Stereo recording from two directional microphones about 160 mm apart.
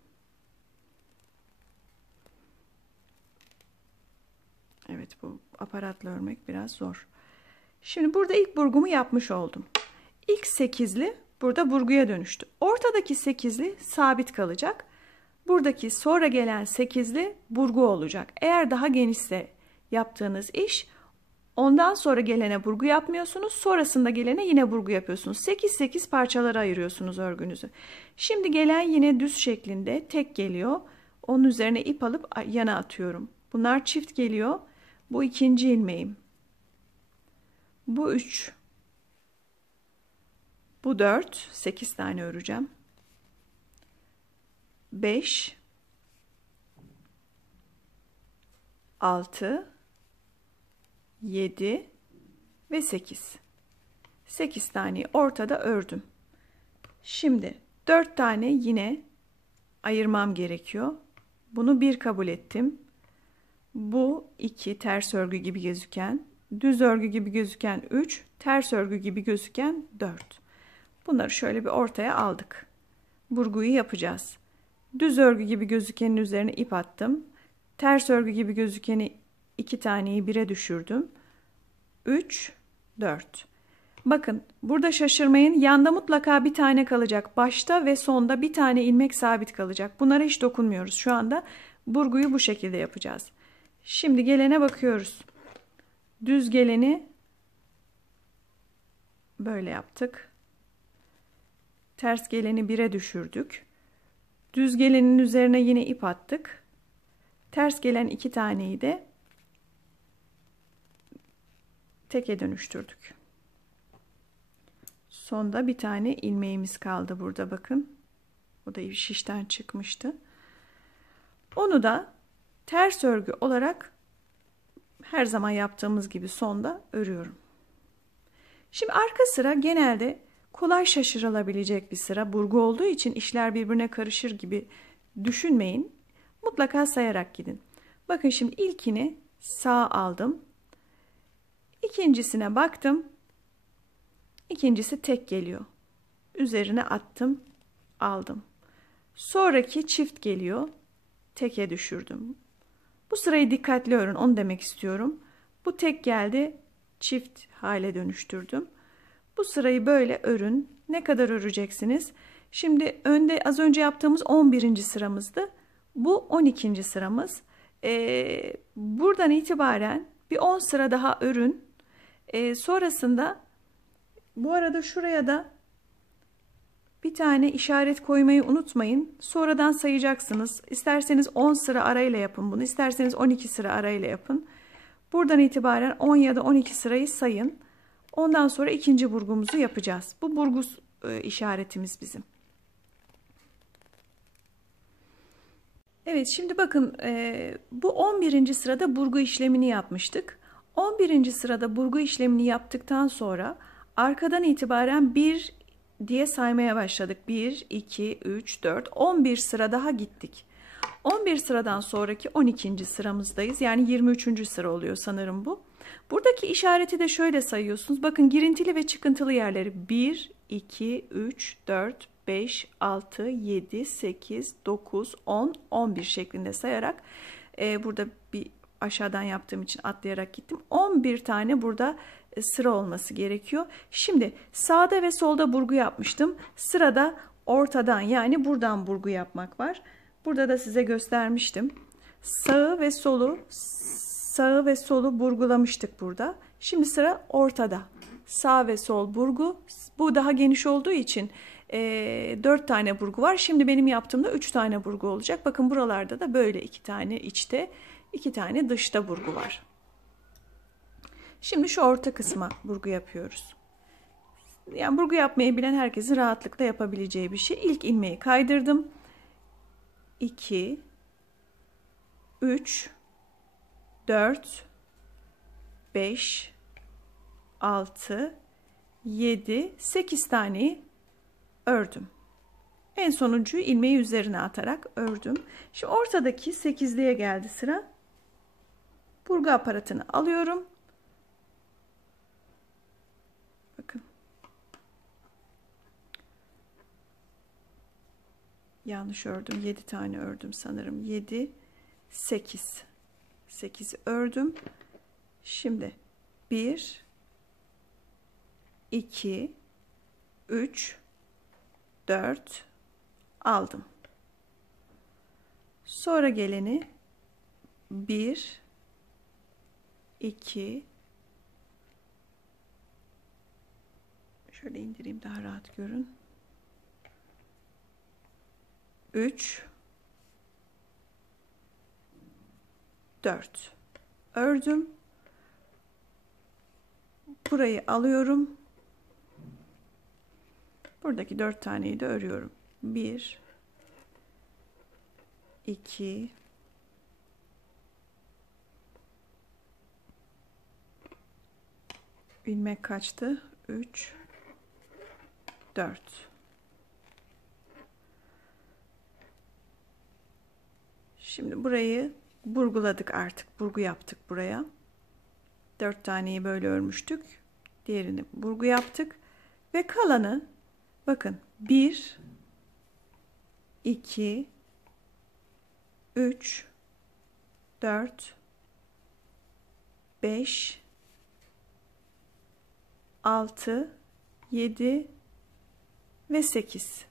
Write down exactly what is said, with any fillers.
Evet, bu aparatla örmek biraz zor. Şimdi burada ilk burgumu yapmış oldum. İlk sekizli burada burguya dönüştü. Ortadaki sekizli sabit kalacak. Buradaki sonra gelen sekizli burgu olacak. Eğer daha genişse yaptığınız iş, ondan sonra gelene burgu yapmıyorsunuz. Sonrasında gelene yine burgu yapıyorsunuz. sekiz sekiz parçalara ayırıyorsunuz örgünüzü. Şimdi gelen yine düz şeklinde tek geliyor. Onun üzerine ip alıp yana atıyorum. Bunlar çift geliyor. Bu ikinci ilmeğim. Bu üç. Bu dört. sekiz tane öreceğim. beş. altı. yedi ve sekiz. sekiz tane ortada ördüm. Şimdi dört tane yine ayırmam gerekiyor. Bunu bir kabul ettim. Bu iki, ters örgü gibi gözüken, düz örgü gibi gözüken üç, ters örgü gibi gözüken dört. Bunları şöyle bir ortaya aldık. Burguyu yapacağız. Düz örgü gibi gözükenin üzerine ip attım. Ters örgü gibi gözükeni iki taneyi bire düşürdüm. üç, dört. Bakın burada şaşırmayın. Yanda mutlaka bir tane kalacak. Başta ve sonda bir tane ilmek sabit kalacak. Bunlara hiç dokunmuyoruz. Şu anda burguyu bu şekilde yapacağız. Şimdi gelene bakıyoruz. Düz geleni böyle yaptık. Ters geleni bire düşürdük. Düz gelenin üzerine yine ip attık. Ters gelen iki taneyi de teke dönüştürdük. Sonda bir tane ilmeğimiz kaldı burada, bakın. O da şişten çıkmıştı. Onu da ters örgü olarak her zaman yaptığımız gibi sonda örüyorum. Şimdi arka sıra genelde kolay şaşırılabilecek bir sıra. Burgu olduğu için işler birbirine karışır gibi düşünmeyin. Mutlaka sayarak gidin. Bakın şimdi ilkini sağ aldım. İkincisine baktım. İkincisi tek geliyor. Üzerine attım, aldım. Sonraki çift geliyor. Teke düşürdüm. Bu sırayı dikkatli örün, onu demek istiyorum. Bu tek geldi, çift hale dönüştürdüm. Bu sırayı böyle örün. Ne kadar öreceksiniz? Şimdi önde az önce yaptığımız on birinci sıramızdı. Bu on ikinci sıramız. Ee, buradan itibaren bir on sıra daha örün. Ee, sonrasında bu arada şuraya da bir tane işaret koymayı unutmayın. Sonradan sayacaksınız. İsterseniz on sıra arayla yapın bunu. İsterseniz on iki sıra arayla yapın. Buradan itibaren on ya da on iki sırayı sayın. Ondan sonra ikinci burgumuzu yapacağız. Bu burgu işaretimiz bizim. Evet, şimdi bakın e, bu on birinci sırada burgu işlemini yapmıştık. on birinci sırada burgu işlemini yaptıktan sonra arkadan itibaren bir diye saymaya başladık. bir, iki, üç, dört, on bir sıra daha gittik. on bir sıradan sonraki on ikinci sıramızdayız. Yani yirmi üçüncü sıra oluyor sanırım bu. Buradaki işareti de şöyle sayıyorsunuz. Bakın girintili ve çıkıntılı yerleri bir, iki, üç, dört, beş, altı, yedi, sekiz, dokuz, on, on bir şeklinde sayarak e, burada bir aşağıdan yaptığım için atlayarak gittim. on bir tane burada sıra olması gerekiyor. Şimdi sağda ve solda burgu yapmıştım. Sırada ortadan, yani buradan burgu yapmak var. Burada da size göstermiştim. Sağı ve solu sağı ve solu burgulamıştık burada. Şimdi sıra ortada. Sağ ve sol burgu. Bu daha geniş olduğu için e, dört tane burgu var. Şimdi benim yaptığımda üç tane burgu olacak. Bakın buralarda da böyle iki tane içte, iki tane dışta burgu var. Şimdi şu orta kısma burgu yapıyoruz. Yani burgu yapmayı bilen herkesin rahatlıkla yapabileceği bir şey. İlk ilmeği kaydırdım. iki, üç, dört, beş, altı, yedi, sekiz taneyi ördüm. En sonuncuyu ilmeği üzerine atarak ördüm. Şimdi ortadaki sekizliğe geldi sıra. Burgu aparatını alıyorum. Bakın. Yanlış ördüm. yedi tane ördüm sanırım. yedi, sekiz. sekizi ördüm. Şimdi bir, iki, üç, dört aldım. Sonra geleni bir, iki, şöyle indireyim daha rahat görün. üç, dört ördüm. Burayı alıyorum. Buradaki dört taneyi de örüyorum. bir, iki, ilmek kaçtı? üç, dört. Şimdi burayı burguladık artık. Burgu yaptık buraya. dört taneyi böyle örmüştük. Diğerini burgu yaptık. Ve kalanı bakın bir, iki, üç, dört, beş, altı, yedi ve sekiz.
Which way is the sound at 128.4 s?
5° right (ahead or behind).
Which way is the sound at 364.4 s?
15° right (ahead or behind).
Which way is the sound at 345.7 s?
10° right (ahead or behind).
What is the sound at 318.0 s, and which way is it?
Speech, 10° right (ahead or behind).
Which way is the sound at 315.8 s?
10° right (ahead or behind).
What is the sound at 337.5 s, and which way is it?
Speech, 15° right (ahead or behind).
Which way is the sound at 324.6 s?
Centre (ahead or behind).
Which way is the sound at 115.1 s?
10° right (ahead or behind).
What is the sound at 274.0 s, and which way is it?
Speech, 15° right (ahead or behind).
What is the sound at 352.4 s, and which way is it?
Speech, 10° right (ahead or behind).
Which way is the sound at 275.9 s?
10° right (ahead or behind).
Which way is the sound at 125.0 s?
10° right (ahead or behind).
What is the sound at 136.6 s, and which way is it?
A woman's voice, 10° right (ahead or behind).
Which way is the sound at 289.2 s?
20° right (ahead or behind).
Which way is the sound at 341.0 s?
10° right (ahead or behind).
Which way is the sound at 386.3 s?
15° right (ahead or behind).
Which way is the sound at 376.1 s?
15° right (ahead or behind).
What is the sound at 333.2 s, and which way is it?
Speech, 10° right (ahead or behind).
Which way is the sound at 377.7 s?
15° right (ahead or behind).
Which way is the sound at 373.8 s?
15° right (ahead or behind).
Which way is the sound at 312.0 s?
10° right (ahead or behind).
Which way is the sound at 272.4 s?
15° right (ahead or behind).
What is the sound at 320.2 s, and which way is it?
Speech, 10° right (ahead or behind).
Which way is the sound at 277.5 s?
10° right (ahead or behind).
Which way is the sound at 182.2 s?
15° right (ahead or behind).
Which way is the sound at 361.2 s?
10° right (ahead or behind).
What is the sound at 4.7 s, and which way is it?
Speech, 10° right (ahead or behind).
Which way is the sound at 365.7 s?
10° right (ahead or behind).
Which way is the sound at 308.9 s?
15° right (ahead or behind).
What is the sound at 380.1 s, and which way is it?
Speech, 15° right (ahead or behind).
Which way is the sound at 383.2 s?
15° right (ahead or behind).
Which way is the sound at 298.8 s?
10° right (ahead or behind).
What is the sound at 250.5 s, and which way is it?
Speech, 15° right (ahead or behind).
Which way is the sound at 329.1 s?
10° right (ahead or behind).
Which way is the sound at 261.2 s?
20° right (ahead or behind).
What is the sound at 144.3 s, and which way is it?
A woman's voice, 10° right (ahead or behind).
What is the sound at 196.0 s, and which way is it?
Speech, 15° right (ahead or behind).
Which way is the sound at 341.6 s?
15° right (ahead or behind).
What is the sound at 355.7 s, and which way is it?
Speech, 10° right (ahead or behind).